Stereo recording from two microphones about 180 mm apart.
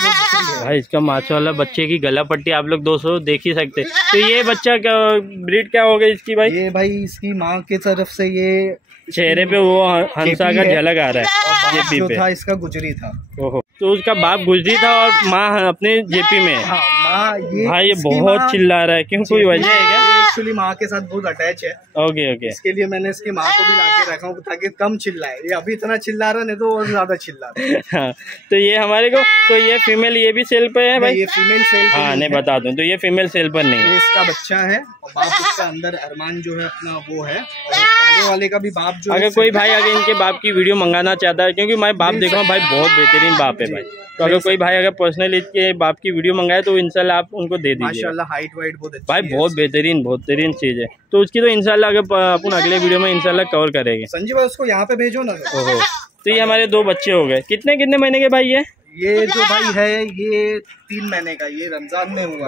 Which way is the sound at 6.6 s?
60° right (ahead or behind).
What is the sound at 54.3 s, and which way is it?
Speech, 40° right (ahead or behind).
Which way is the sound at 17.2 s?
15° right (ahead or behind).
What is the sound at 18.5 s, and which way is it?
A man's voice, 5° left (ahead or behind).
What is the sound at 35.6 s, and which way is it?
Speech, 60° left (ahead or behind).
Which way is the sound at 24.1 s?
5° right (ahead or behind).